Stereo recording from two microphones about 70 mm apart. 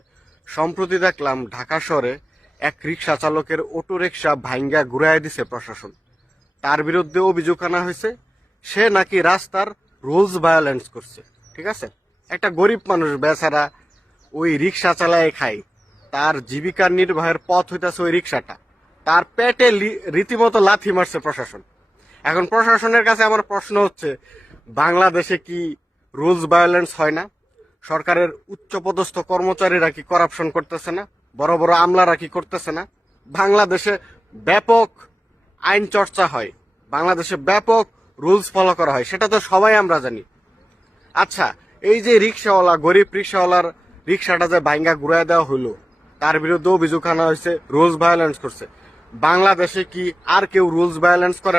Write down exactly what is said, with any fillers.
সম্প্রতি দেখলাম ঢাকা শহরে এক রিক্সা চালকের অটো রিক্সা ভাঙ্গা ঘুরাইয়া দিছে প্রশাসন। তার বিরুদ্ধে অভিযোগ আনা হয়েছে, সে নাকি রাস্তার রুলস ভায়োলেন্স করছে। ঠিক আছে, একটা গরিব মানুষ বেচারা ওই রিক্সা চালায় খায়, তার জীবিকার নির্বাহের পথ হইতেছে ওই রিক্সাটা, তার পেটে রীতিমতো লাথি মারছে প্রশাসন। এখন প্রশাসনের কাছে আমার প্রশ্ন হচ্ছে, বাংলাদেশে কি রুলস ভায়োলেন্স হয় না? সরকারের উচ্চপদস্থ কর্মচারীরা কি করাপশন করতেছে না? বড় বড় আমলারা কি করতেছে না? বাংলাদেশে ব্যাপক আইন চর্চা হয়, বাংলাদেশে ব্যাপক রুলস ফলো করা হয়, সেটা তো সবাই আমরা জানি। আচ্ছা, এই যে রিক্সাওয়ালা, গরিব রিক্সাওয়ালার রিক্সাটা যে ভাঙ্গা ঘুরাই দেওয়া হইলো, তার বিরুদ্ধে অভিযোগ আনা হয়েছে রুলস ভায়োলেন্স করছে। বাংলাদেশে কি আর কেউ রুলস ভায়োলেন্স করে?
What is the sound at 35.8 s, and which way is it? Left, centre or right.
A man's voice, left.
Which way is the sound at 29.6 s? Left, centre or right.
Centre.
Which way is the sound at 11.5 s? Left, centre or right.
Centre.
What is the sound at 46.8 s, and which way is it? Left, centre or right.
Speech, centre.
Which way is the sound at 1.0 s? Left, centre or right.
Centre.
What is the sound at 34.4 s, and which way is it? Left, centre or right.
A man's voice, centre.